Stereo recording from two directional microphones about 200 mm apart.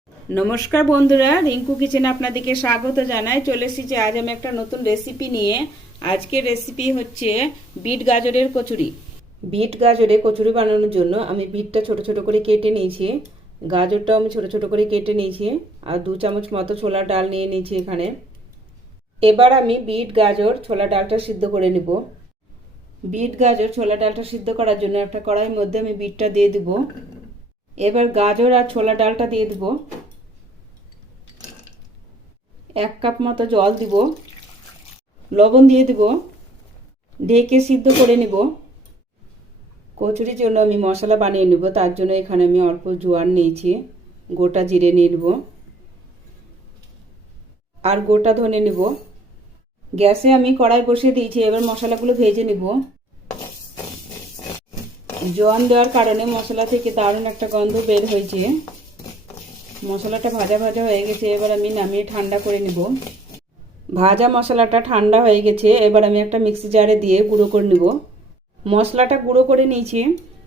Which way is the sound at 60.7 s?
30° right (ahead or behind).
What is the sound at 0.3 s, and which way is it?
A woman's voice, 10° left (ahead or behind).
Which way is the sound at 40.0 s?
35° right (ahead or behind).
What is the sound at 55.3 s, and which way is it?
Speech, 25° right (ahead or behind).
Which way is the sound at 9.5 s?
30° right (ahead or behind).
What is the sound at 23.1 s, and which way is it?
Speech, 35° right (ahead or behind).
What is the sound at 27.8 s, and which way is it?
Speech, 30° right (ahead or behind).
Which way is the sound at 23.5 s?
35° right (ahead or behind).